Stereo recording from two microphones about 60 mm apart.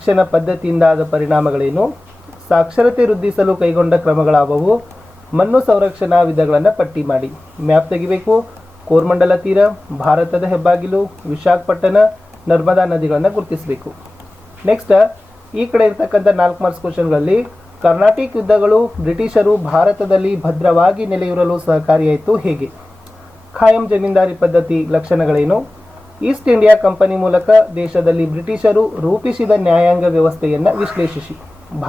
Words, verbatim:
ಶಿಕ್ಷಣ ಪದ್ಧತಿಯಿಂದಾದ ಪರಿಣಾಮಗಳೇನು, ಸಾಕ್ಷರತೆ ವೃದ್ಧಿಸಲು ಕೈಗೊಂಡ ಕ್ರಮಗಳಾವವು, ಮಣ್ಣು ಸಂರಕ್ಷಣಾ ವಿಧಗಳನ್ನು ಪಟ್ಟಿ ಮಾಡಿ. ಮ್ಯಾಪ್ ತೆಗಿಬೇಕು. ಕೋರಮಂಡಲ ತೀರ, ಭಾರತದ ಹೆಬ್ಬಾಗಿಲು, ವಿಶಾಖಪಟ್ಟಣ, ನರ್ಮದಾ ನದಿಗಳನ್ನು ಗುರುತಿಸಬೇಕು. ನೆಕ್ಸ್ಟ್ ಈ ಕಡೆ ಇರ್ತಕ್ಕಂಥ ನಾಲ್ಕು ಮಾರ್ಕ್ಸ್ ಕ್ವಶನ್ಗಳಲ್ಲಿ ಕರ್ನಾಟಿಕ್ ಯುದ್ಧಗಳು ಬ್ರಿಟಿಷರು ಭಾರತದಲ್ಲಿ ಭದ್ರವಾಗಿ ನೆಲೆಯೂರಲು ಸಹಕಾರಿಯಾಯಿತು ಹೇಗೆ? ಖಾಯಂ ಜಮೀನ್ದಾರಿ ಪದ್ಧತಿ ಲಕ್ಷಣಗಳೇನು? ಈಸ್ಟ್ ಇಂಡಿಯಾ ಕಂಪನಿ ಮೂಲಕ ದೇಶದಲ್ಲಿ ಬ್ರಿಟಿಷರು ರೂಪಿಸಿದ ನ್ಯಾಯಾಂಗ ವ್ಯವಸ್ಥೆಯನ್ನು ವಿಶ್ಲೇಷಿಸಿ.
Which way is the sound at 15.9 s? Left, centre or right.
Centre.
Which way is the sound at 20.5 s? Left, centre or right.
Centre.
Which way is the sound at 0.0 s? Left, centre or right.
Centre.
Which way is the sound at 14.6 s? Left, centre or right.
Centre.